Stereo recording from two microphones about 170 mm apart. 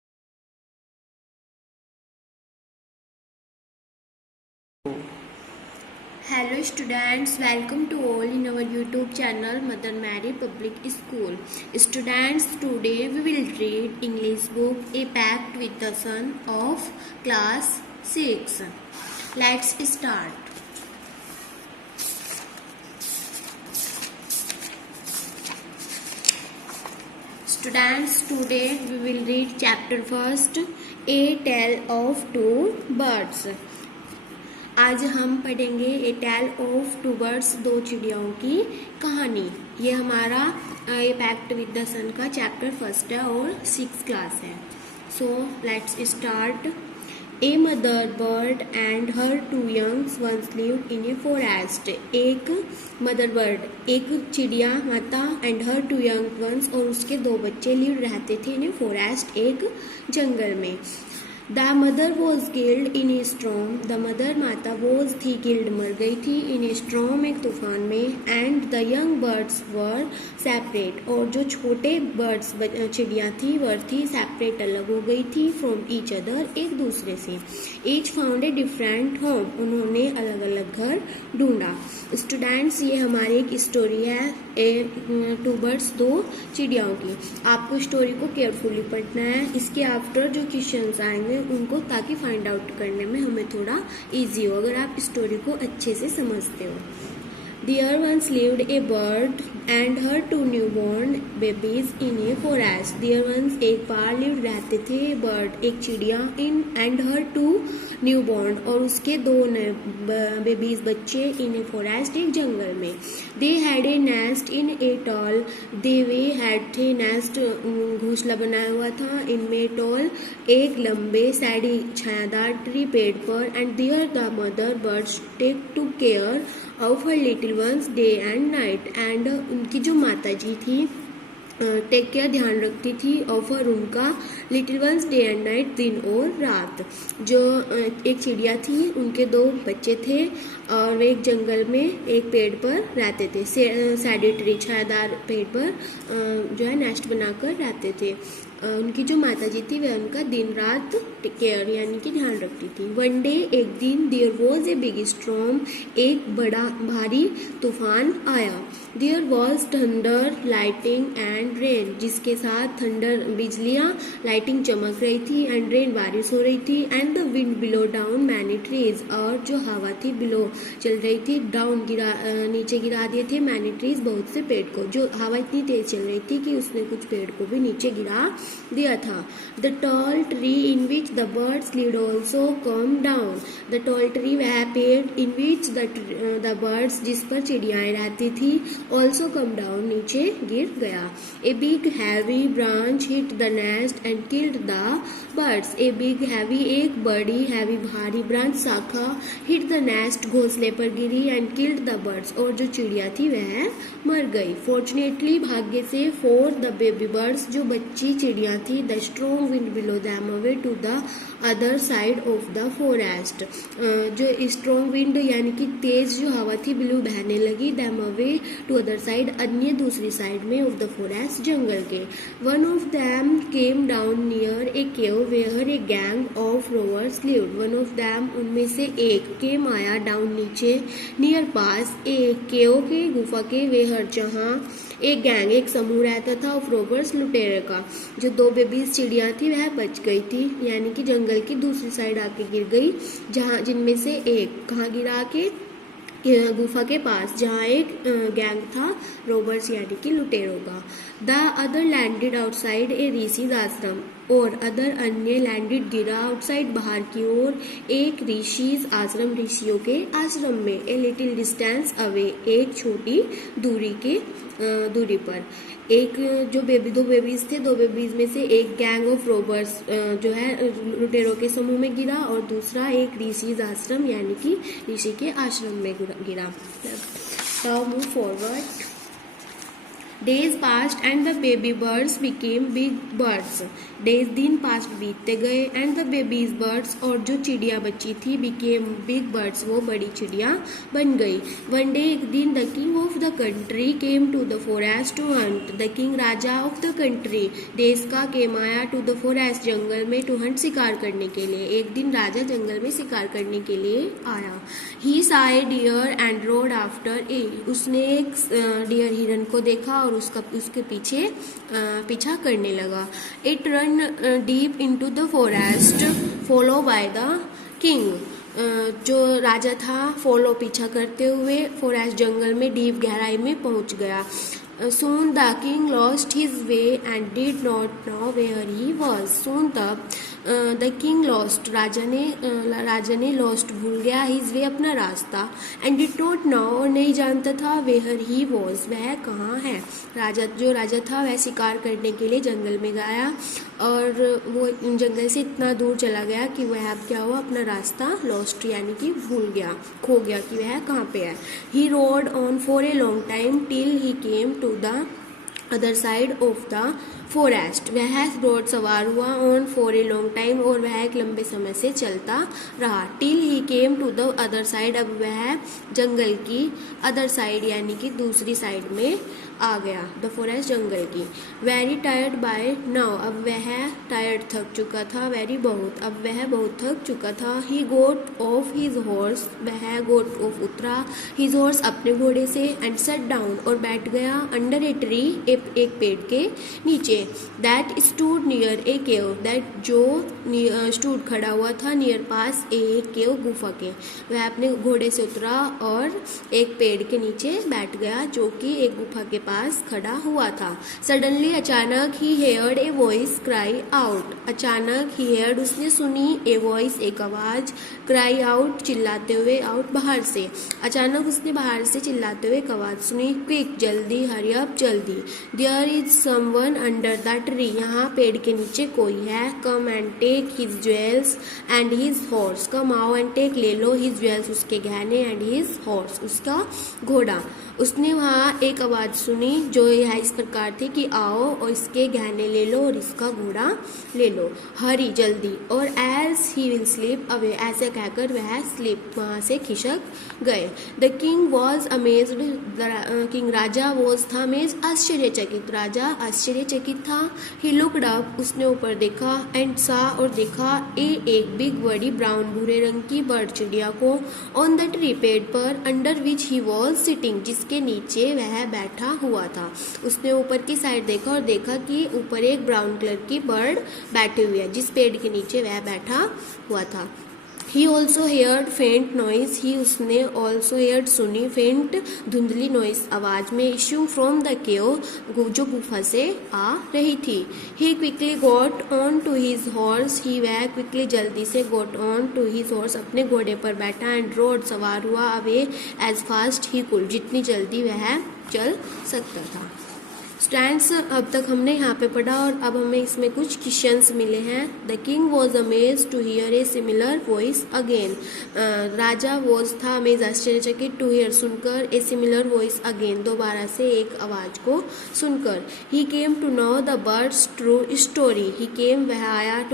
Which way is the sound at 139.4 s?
80° left.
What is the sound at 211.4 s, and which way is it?
A woman's voice, 70° left (ahead or behind).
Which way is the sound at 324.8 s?
60° left (ahead or behind).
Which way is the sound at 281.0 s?
65° left (ahead or behind).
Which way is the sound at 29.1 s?
75° left (ahead or behind).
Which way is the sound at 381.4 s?
55° left (ahead or behind).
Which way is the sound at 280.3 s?
85° left.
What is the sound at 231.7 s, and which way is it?
A woman's voice, 65° left (ahead or behind).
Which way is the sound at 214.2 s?
80° left.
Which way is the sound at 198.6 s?
85° left.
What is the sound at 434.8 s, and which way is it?
A woman's voice, 55° left (ahead or behind).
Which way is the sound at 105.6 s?
15° left (ahead or behind).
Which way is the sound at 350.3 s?
65° left (ahead or behind).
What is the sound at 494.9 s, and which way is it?
A woman's voice, 60° left (ahead or behind).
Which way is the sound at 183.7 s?
70° left (ahead or behind).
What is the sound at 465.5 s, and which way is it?
A woman's voice, 60° left (ahead or behind).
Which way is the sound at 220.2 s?
80° left.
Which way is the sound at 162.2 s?
70° left (ahead or behind).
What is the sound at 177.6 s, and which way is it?
Speech, 65° left (ahead or behind).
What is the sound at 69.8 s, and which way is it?
A woman's voice, 65° left (ahead or behind).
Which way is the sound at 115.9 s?
75° left (ahead or behind).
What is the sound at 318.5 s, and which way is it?
A woman's voice, 65° left (ahead or behind).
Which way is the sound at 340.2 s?
60° left (ahead or behind).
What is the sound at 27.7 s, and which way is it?
A woman's voice, 65° left (ahead or behind).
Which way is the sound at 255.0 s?
70° left (ahead or behind).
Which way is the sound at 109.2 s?
60° left (ahead or behind).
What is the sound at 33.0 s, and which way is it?
A woman's voice, 65° left (ahead or behind).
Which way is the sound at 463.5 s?
60° left (ahead or behind).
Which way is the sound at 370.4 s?
65° left (ahead or behind).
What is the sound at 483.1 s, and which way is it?
A woman's voice, 65° left (ahead or behind).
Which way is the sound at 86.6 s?
70° left (ahead or behind).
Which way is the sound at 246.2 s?
85° left.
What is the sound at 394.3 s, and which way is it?
A woman's voice, 60° left (ahead or behind).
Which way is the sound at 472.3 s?
60° left (ahead or behind).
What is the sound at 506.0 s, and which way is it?
A woman's voice, 60° left (ahead or behind).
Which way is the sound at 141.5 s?
80° left.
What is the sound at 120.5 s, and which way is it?
A woman's voice, 65° left (ahead or behind).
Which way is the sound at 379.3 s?
60° left (ahead or behind).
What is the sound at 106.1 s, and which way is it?
A woman's voice, 65° left (ahead or behind).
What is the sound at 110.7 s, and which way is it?
A woman's voice, 70° left (ahead or behind).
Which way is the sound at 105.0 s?
65° left (ahead or behind).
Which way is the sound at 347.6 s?
60° left (ahead or behind).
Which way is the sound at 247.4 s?
70° left (ahead or behind).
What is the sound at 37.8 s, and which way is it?
A woman's voice, 75° left (ahead or behind).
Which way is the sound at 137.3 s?
75° left (ahead or behind).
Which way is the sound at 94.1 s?
75° left (ahead or behind).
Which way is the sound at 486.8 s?
55° left (ahead or behind).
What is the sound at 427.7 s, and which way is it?
A woman's voice, 55° left (ahead or behind).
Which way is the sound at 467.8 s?
60° left (ahead or behind).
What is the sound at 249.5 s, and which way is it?
A woman's voice, 75° left (ahead or behind).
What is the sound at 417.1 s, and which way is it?
A woman's voice, 60° left (ahead or behind).